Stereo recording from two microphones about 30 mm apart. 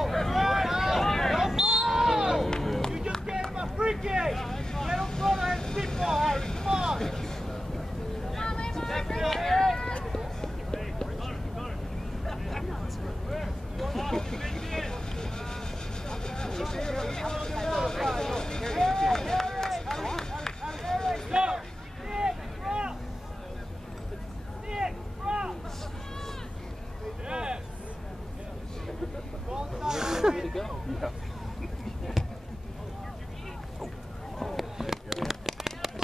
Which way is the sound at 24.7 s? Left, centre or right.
Right.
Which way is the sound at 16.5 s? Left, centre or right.
Centre.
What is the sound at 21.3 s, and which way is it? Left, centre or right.
Music, right.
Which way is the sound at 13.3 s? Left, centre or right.
Centre.